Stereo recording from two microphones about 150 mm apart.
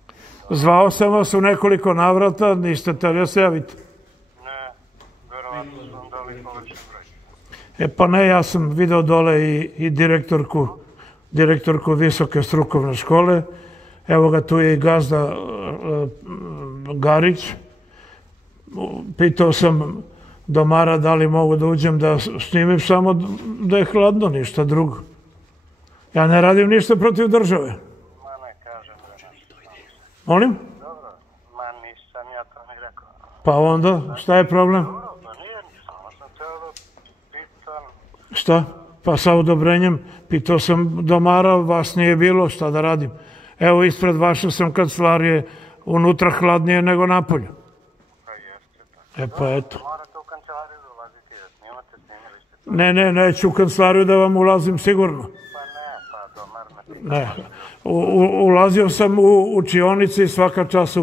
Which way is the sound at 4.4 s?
40° right (ahead or behind).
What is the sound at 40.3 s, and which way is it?
A man's voice, 10° left (ahead or behind).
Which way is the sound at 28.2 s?
40° right (ahead or behind).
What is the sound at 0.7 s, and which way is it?
Speech, 10° left (ahead or behind).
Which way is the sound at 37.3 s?
35° right (ahead or behind).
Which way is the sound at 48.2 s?
50° right (ahead or behind).